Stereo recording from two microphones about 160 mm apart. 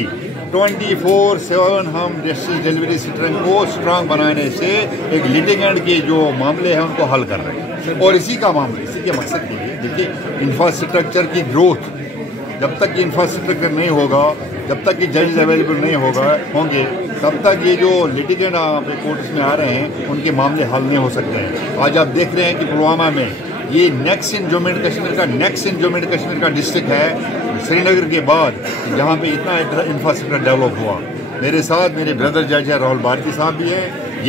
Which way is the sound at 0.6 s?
45° left (ahead or behind).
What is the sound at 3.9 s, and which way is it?
A man's voice, 35° left (ahead or behind).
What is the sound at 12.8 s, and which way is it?
Speech, 40° left (ahead or behind).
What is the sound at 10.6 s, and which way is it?
Speech, 40° left (ahead or behind).